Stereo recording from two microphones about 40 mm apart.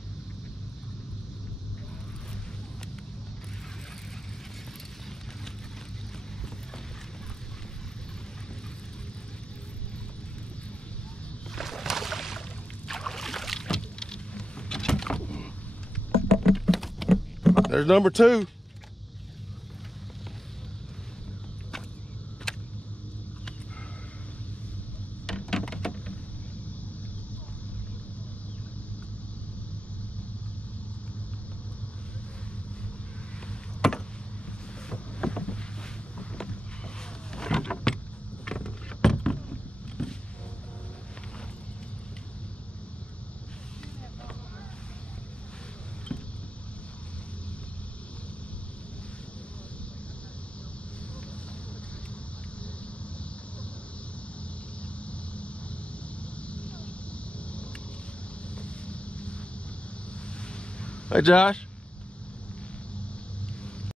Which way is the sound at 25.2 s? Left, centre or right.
Centre.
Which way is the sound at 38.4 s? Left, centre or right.
Left.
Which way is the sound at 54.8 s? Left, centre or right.
Left.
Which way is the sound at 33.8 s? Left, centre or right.
Centre.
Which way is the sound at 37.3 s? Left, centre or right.
Centre.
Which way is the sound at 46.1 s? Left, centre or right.
Left.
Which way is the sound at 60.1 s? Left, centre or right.
Left.